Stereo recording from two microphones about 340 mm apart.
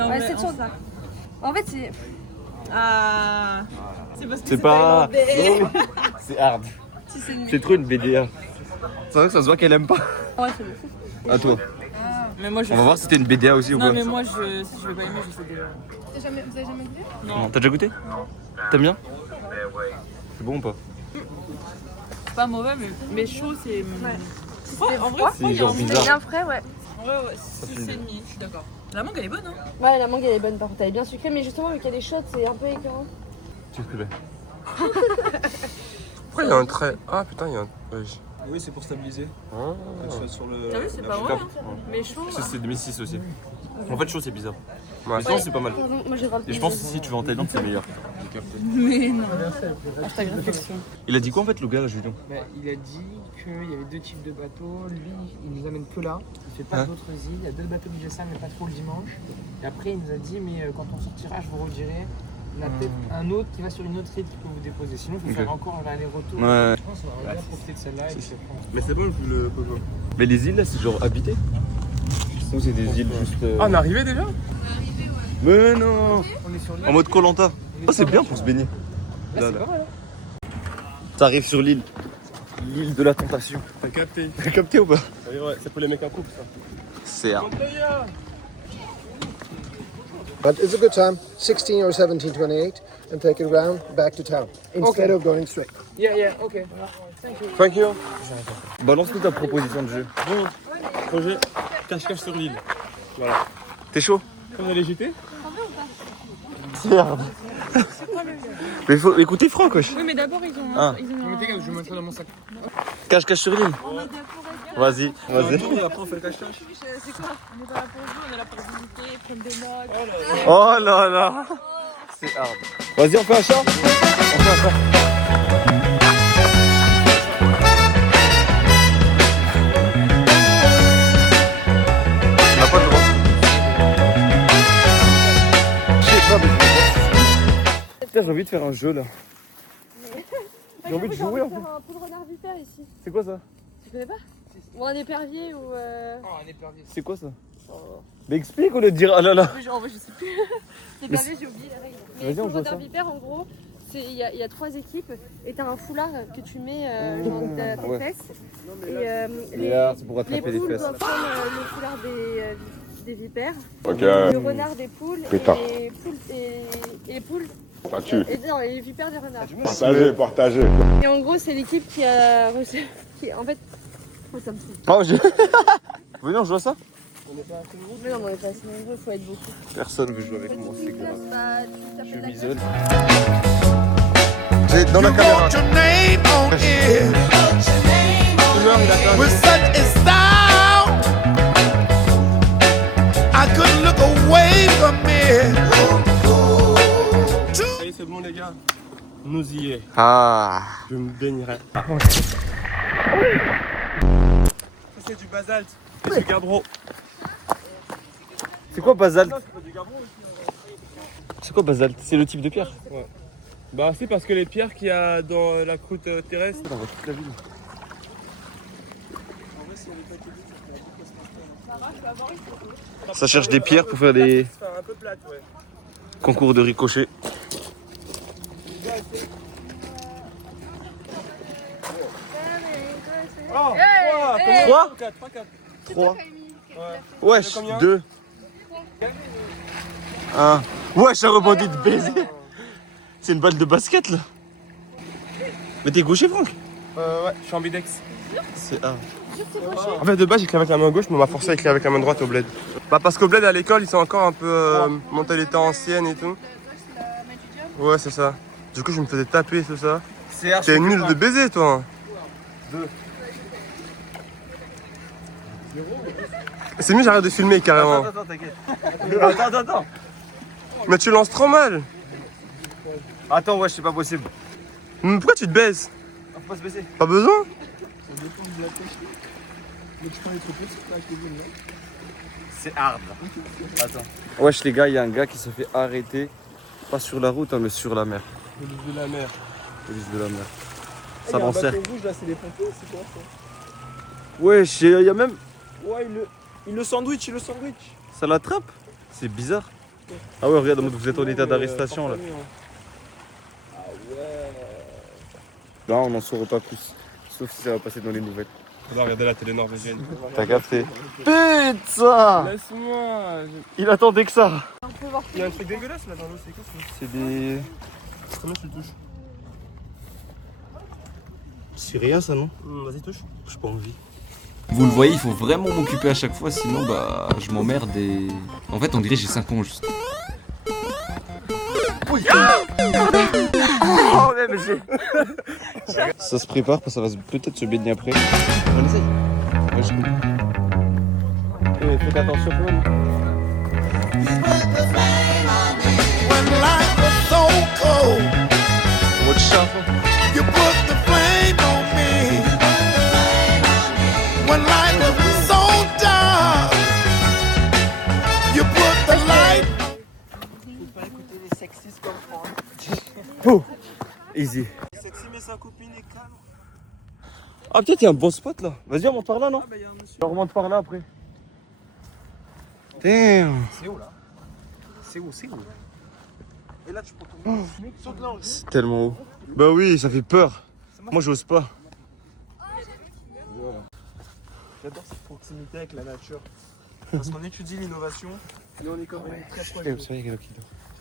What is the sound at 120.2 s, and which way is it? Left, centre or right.
Speech, right.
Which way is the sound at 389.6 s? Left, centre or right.
Centre.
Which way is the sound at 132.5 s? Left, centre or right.
Centre.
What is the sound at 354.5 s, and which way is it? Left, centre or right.
Music, centre.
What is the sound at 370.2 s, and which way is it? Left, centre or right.
Speech, centre.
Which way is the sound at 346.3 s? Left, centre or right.
Centre.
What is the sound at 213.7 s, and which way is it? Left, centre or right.
Speech, right.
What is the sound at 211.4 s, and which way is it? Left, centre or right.
Speech, centre.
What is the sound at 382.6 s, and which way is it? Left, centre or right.
Hubbub, left.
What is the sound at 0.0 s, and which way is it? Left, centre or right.
Speech, right.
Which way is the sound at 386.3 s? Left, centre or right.
Centre.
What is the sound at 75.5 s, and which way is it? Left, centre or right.
Speech, right.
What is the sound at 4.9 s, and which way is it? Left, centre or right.
Speech, left.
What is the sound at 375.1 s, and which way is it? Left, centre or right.
Speech, right.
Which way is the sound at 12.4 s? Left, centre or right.
Centre.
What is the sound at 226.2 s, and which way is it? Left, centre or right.
Speech, right.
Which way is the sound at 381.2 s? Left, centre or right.
Right.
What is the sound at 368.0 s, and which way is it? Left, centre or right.
Speech, centre.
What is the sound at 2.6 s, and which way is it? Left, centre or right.
Speech, right.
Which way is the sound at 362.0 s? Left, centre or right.
Centre.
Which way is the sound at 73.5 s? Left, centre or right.
Centre.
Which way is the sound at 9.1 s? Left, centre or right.
Right.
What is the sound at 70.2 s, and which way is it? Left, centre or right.
Speech, right.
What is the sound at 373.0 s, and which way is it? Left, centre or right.
Speech, right.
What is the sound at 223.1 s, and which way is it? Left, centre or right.
Speech, right.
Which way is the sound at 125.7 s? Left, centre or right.
Centre.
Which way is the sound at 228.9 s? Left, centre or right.
Right.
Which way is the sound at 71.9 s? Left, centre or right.
Centre.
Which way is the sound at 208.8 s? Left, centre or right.
Centre.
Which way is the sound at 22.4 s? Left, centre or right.
Centre.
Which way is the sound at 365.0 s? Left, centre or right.
Right.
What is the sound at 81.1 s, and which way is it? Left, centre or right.
Speech, right.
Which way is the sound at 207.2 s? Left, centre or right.
Centre.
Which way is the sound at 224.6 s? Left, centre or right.
Centre.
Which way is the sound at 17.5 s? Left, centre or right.
Right.